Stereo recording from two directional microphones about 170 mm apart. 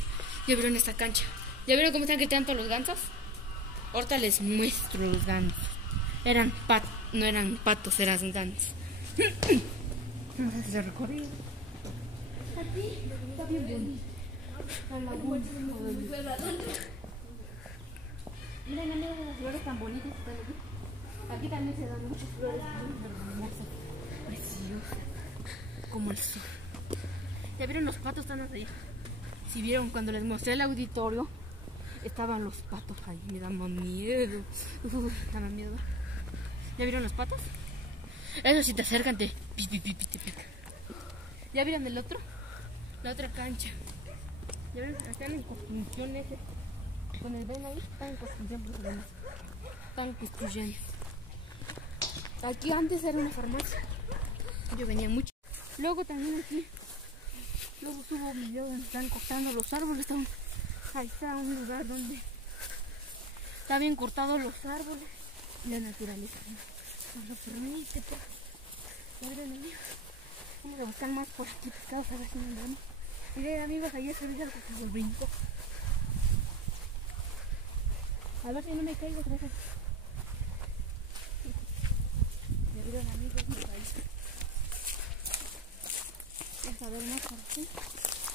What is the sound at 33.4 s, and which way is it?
Speech, 65° right (ahead or behind).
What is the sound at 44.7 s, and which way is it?
Speech, 85° right.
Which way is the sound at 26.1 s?
90° right.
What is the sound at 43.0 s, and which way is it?
Speech, 85° right.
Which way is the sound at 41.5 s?
60° right (ahead or behind).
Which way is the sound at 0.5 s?
80° right.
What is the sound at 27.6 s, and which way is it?
Speech, 90° right.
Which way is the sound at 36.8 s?
90° right.